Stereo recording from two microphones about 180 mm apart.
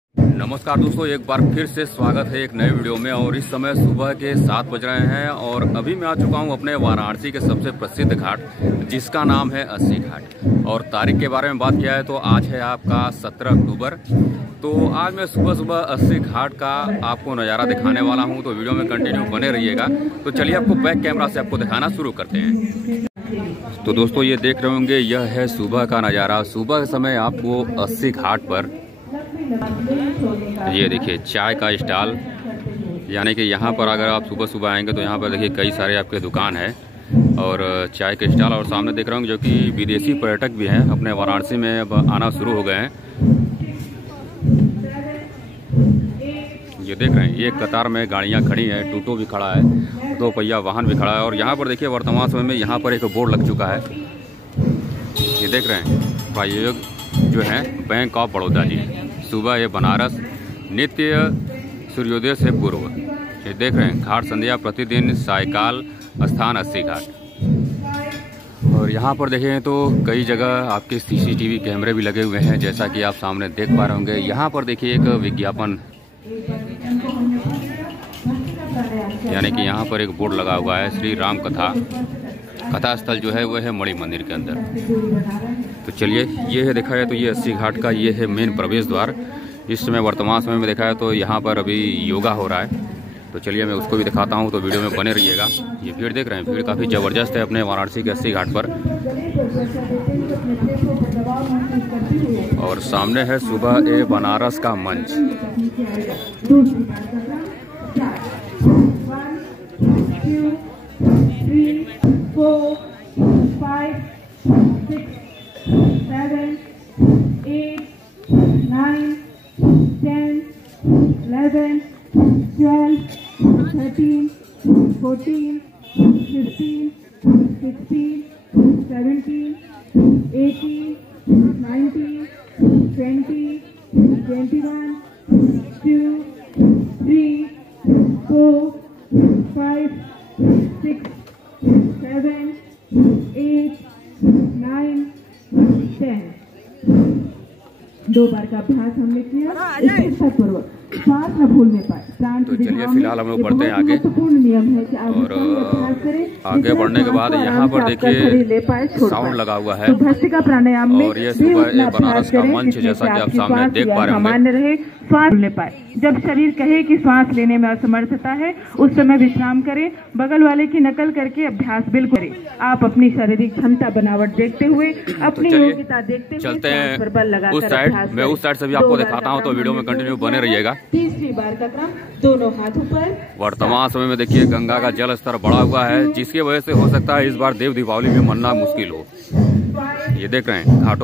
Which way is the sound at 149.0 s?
40° left (ahead or behind).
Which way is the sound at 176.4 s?
Centre (ahead or behind).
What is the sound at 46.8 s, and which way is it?
Speech, 5° right (ahead or behind).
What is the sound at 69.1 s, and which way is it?
Speech, 10° right (ahead or behind).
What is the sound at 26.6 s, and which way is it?
Speech, 25° right (ahead or behind).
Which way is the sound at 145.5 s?
40° left (ahead or behind).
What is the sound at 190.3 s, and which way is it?
Speech, 10° right (ahead or behind).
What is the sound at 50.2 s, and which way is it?
Speech, 15° right (ahead or behind).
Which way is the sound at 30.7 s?
5° right (ahead or behind).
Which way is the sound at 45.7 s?
55° left (ahead or behind).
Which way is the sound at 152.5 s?
15° right (ahead or behind).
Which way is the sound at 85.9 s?
Centre (ahead or behind).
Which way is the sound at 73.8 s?
20° right (ahead or behind).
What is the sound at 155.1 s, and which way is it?
A woman's voice, 5° right (ahead or behind).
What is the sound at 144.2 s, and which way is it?
Speech, 45° left (ahead or behind).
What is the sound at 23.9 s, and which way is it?
Speech, 5° right (ahead or behind).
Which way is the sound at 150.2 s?
25° left (ahead or behind).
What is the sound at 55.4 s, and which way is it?
Speech, 10° right (ahead or behind).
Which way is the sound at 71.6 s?
5° right (ahead or behind).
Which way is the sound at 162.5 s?
10° right (ahead or behind).